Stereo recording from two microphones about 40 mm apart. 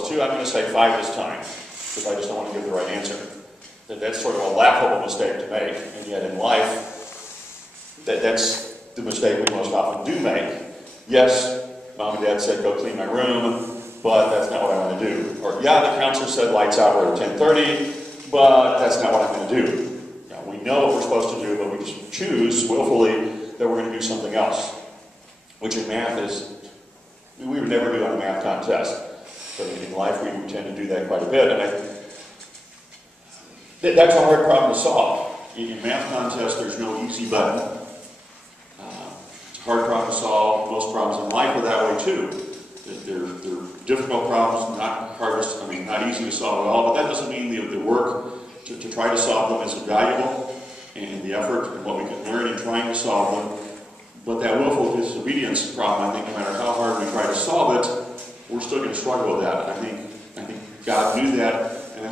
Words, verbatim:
Two, I'm going to say five this time, because I just don't want to give the right answer. That that's sort of a laughable mistake to make, and yet in life, that, that's the mistake we most often do make. Yes, mom and dad said go clean my room, but that's not what I want to do. Or yeah, the counselor said lights out at ten thirty, but that's not what I'm going to do. Now, we know what we're supposed to do, but we just choose willfully that we're going to do something else, which in math is, we would never do on a math contest. But in life, we tend to do that quite a bit, and I, that, that's a hard problem to solve. In, in math contests, there's no easy button. Uh, it's a hard problem to solve. Most problems in life are that way too. They're, they're difficult problems, not hardest, I mean, not easy to solve at all, but that doesn't mean the, the work to, to try to solve them is invaluable, and the effort and what we can learn in trying to solve them. But that willful disobedience problem, I think no matter how hard we try to solve it, we're still going to struggle with that. I think, I think God knew that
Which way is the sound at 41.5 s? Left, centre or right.
Right.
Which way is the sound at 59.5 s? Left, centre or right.
Centre.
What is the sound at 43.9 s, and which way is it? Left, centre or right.
Speech, right.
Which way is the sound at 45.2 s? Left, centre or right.
Centre.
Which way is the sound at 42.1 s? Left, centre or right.
Right.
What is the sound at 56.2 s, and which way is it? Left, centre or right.
Speech, centre.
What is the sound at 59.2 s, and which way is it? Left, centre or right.
Speech, right.